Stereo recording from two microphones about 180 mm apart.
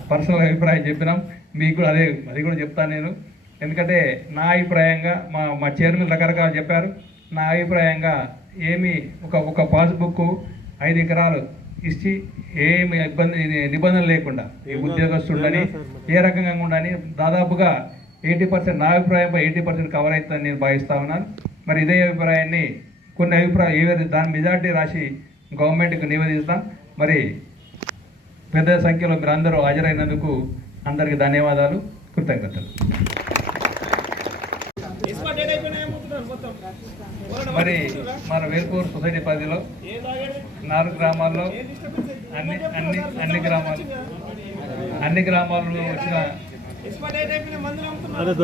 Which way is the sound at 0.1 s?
65° right (ahead or behind).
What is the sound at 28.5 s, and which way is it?
A man's voice, 65° right (ahead or behind).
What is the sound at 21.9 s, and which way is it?
A man's voice, 65° right (ahead or behind).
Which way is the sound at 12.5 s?
70° right (ahead or behind).